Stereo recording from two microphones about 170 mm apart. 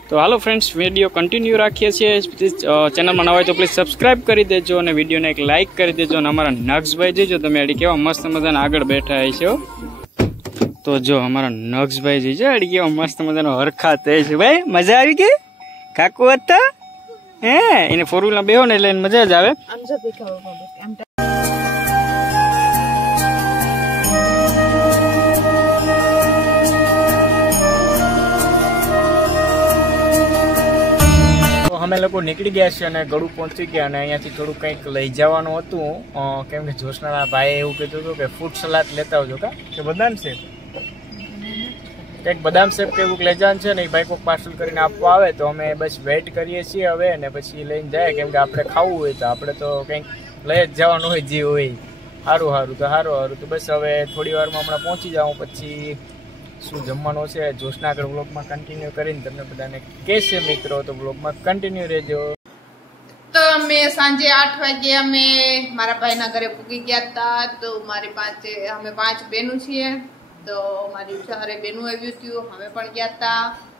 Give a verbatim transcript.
तो हालो friends, video continue राखीए छीए। Channel में नवा होय तो प्लीज सब्सक्राइब करी देजो और वीडियो ने एक लाइक करी देजो। और अमरा नक्सभाई जीजो तमे अड़ी केवा मस्त मजाना आगळ बैठा छो। तो जो हमारा नक्सभाई जीजो अड़ी केवा मस्त मजानो हरखाते छे। भाई मजा आवी के काको हता हे एने फोर व्हीलर बेहो ने એટલે મજા જ આવે। અમે લોકો નીકળી ગયા છે અને ગળું પહોંચી ગયા અને અહીંયાથી થોડું કંઈક લઈ જવાનું હતું કેમ કે જોશના ભાઈએ એવું કીધું હતું કે ફ્રૂટ સલાડ લેતા આવજો કા કે બદામ શેક કંઈક બદામ શેક કે એવું લઈ જવાનું છે ને એ ભાઈ કોઈક પાર્સલ કરીને આપવા આવે તો અમે બસ વેઇટ કરીએ છીએ હવે અને પછી લઈને જાય કેમ કે આપણે ખાવું હોય તો આપણે તો કંઈક લઈ જ જવાનું હોય જે હોય સારું સારું તો સારું સારું તો બસ હવે થોડી વારમાં હમણાં પહોંચી જાઉં પછી શું જમવાનું છે જોશના આગળ વ્લોગમાં કન્ટિન્યુ કરીને તમને બધાને કહેશે મિત્રો તો વ્લોગમાં કન્ટિન્યુ રહેજો। તો અમે સાંજે આઠ વાગે અમે મારા ભાઈના ઘરે પૂગી ગયા હતા। તો મારી પાંચ અમે પાંચ બહેનો છીએ તો મારી ચારે બહેનો આવ્યું હતું અમે પણ ગયા હતા।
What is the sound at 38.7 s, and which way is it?
Speech, 15° right (ahead or behind).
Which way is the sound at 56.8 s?
15° right (ahead or behind).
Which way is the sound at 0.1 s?
Centre (ahead or behind).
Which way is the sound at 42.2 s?
15° right (ahead or behind).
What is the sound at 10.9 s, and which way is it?
A man's voice, 10° left (ahead or behind).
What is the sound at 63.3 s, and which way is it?
A woman's voice, centre (ahead or behind).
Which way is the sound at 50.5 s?
10° right (ahead or behind).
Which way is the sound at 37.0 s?
15° right (ahead or behind).